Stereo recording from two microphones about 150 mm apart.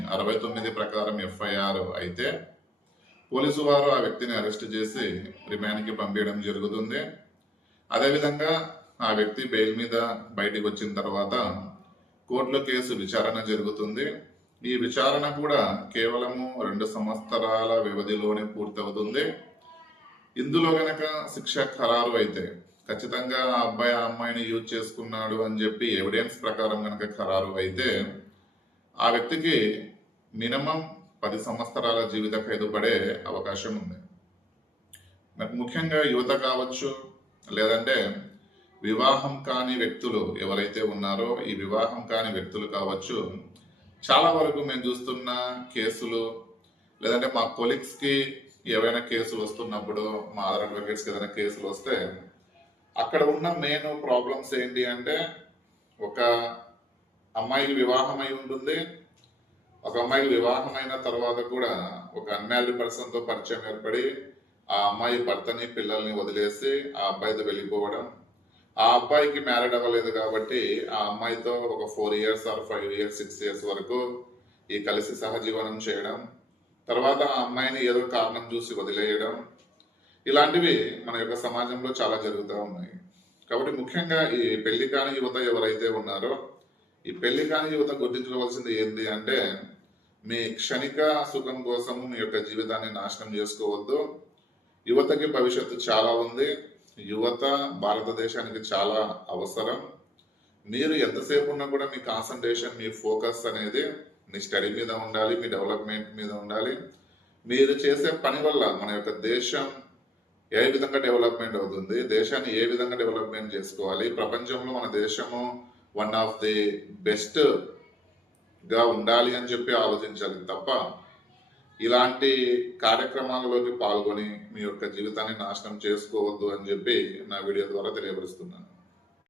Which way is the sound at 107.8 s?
10° right (ahead or behind).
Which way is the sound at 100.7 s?
10° right (ahead or behind).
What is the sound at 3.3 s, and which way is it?
Speech, 10° right (ahead or behind).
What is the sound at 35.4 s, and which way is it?
Speech, 10° right (ahead or behind).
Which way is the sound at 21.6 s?
5° right (ahead or behind).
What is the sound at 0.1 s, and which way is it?
Speech, 10° right (ahead or behind).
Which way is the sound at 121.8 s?
10° right (ahead or behind).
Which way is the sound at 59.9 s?
10° right (ahead or behind).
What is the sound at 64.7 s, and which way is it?
A man's voice, 10° right (ahead or behind).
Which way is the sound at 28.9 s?
10° right (ahead or behind).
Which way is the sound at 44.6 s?
5° right (ahead or behind).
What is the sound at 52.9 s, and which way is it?
A man's voice, 10° right (ahead or behind).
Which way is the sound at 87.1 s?
10° right (ahead or behind).